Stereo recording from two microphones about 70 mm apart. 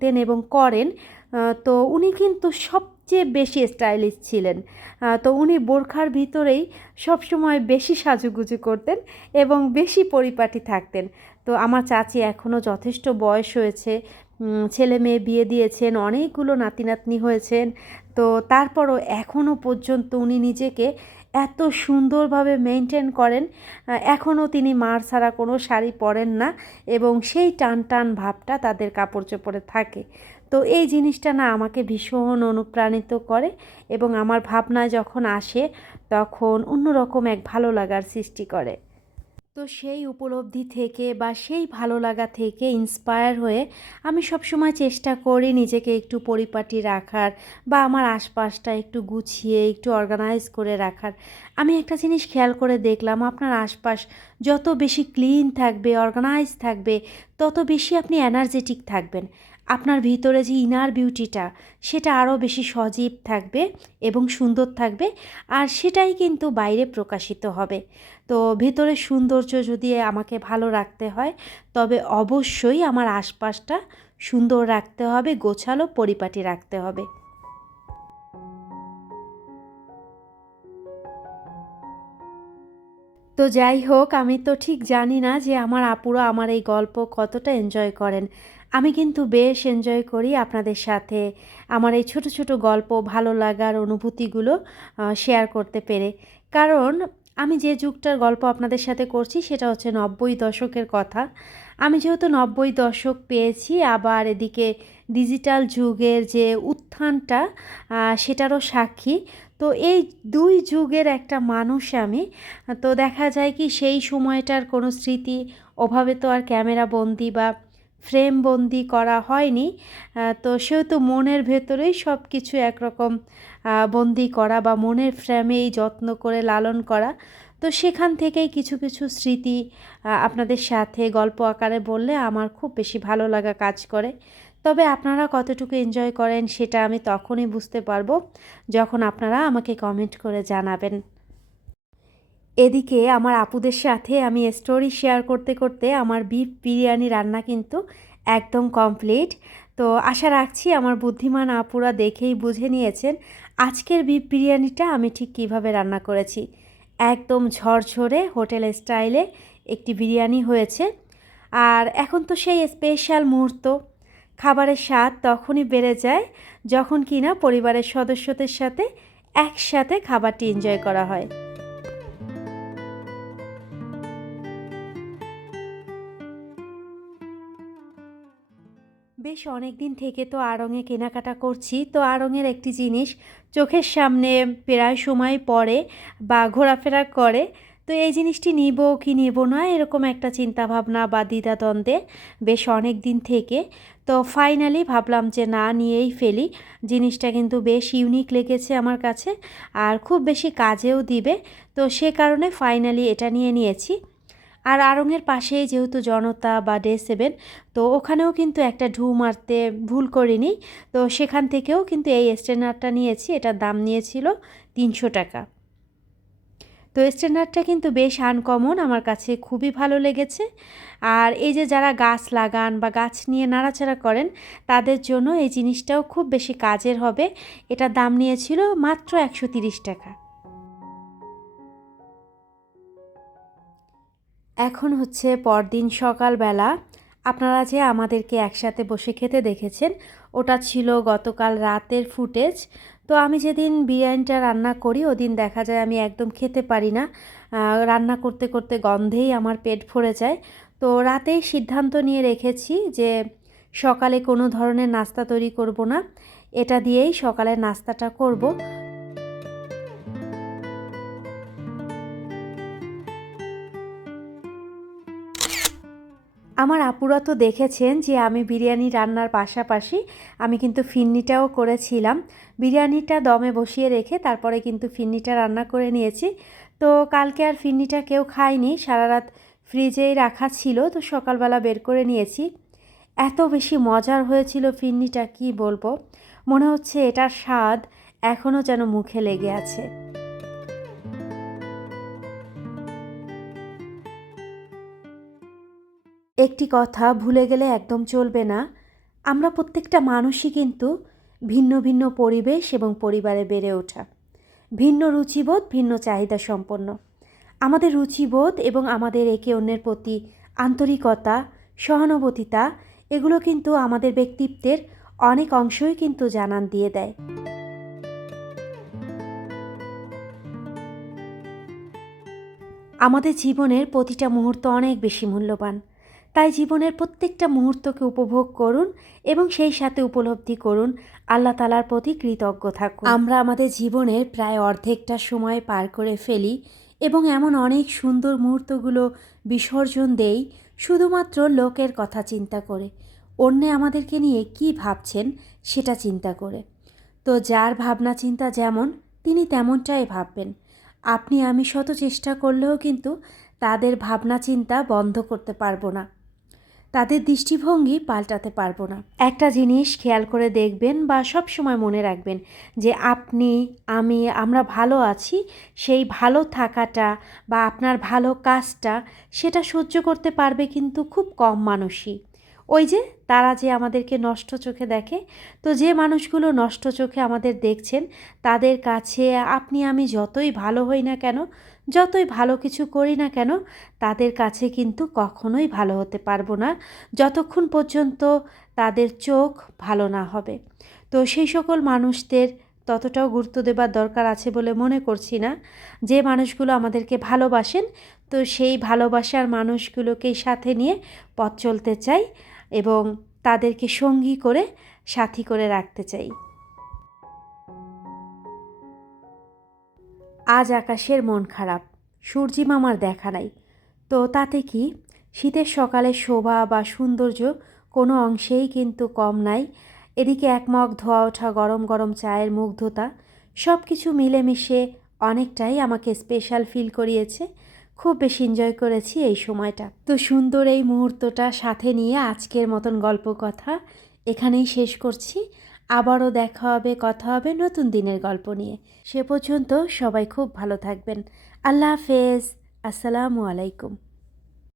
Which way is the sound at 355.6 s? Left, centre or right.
Right.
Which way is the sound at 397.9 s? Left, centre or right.
Centre.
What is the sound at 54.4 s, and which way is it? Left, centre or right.
Speech, centre.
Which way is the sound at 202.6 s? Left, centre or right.
Right.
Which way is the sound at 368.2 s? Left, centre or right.
Centre.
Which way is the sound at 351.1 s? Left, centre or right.
Right.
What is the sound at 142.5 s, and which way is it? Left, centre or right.
A woman's voice, right.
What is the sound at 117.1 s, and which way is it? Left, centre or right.
Speech, centre.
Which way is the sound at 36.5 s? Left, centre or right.
Centre.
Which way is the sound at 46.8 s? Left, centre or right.
Right.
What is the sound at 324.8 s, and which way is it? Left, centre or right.
A woman's voice, right.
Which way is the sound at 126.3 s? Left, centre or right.
Right.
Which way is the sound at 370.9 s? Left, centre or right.
Centre.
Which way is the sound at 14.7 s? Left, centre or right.
Right.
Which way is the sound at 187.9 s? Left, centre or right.
Centre.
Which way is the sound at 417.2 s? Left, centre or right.
Right.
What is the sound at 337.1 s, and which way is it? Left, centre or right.
Speech, right.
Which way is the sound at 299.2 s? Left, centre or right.
Right.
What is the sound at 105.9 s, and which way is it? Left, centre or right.
A woman's voice, right.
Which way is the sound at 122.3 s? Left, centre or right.
Right.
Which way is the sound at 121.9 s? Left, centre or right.
Centre.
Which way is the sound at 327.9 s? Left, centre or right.
Right.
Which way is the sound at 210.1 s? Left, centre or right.
Centre.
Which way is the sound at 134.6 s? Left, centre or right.
Right.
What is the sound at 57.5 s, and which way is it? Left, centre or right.
A woman's voice, centre.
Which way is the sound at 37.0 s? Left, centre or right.
Right.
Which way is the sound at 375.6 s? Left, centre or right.
Centre.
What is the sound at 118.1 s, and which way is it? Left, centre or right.
A woman's voice, right.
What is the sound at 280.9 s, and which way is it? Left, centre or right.
A woman's voice, right.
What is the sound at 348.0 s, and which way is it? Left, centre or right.
Speech, right.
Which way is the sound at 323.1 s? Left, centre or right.
Centre.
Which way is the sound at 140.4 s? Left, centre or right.
Right.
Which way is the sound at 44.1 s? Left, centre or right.
Right.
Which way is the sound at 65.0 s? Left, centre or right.
Right.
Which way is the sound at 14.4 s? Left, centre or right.
Centre.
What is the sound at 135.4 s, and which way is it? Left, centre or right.
A woman's voice, centre.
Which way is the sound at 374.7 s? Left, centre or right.
Right.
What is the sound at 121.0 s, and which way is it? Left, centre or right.
Speech, centre.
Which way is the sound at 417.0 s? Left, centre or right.
Centre.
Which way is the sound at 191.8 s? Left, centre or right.
Right.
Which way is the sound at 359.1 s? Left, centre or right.
Right.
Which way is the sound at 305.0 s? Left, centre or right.
Right.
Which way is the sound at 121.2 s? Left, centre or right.
Right.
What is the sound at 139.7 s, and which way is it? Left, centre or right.
A woman's voice, right.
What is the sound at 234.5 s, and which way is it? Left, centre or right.
Speech, right.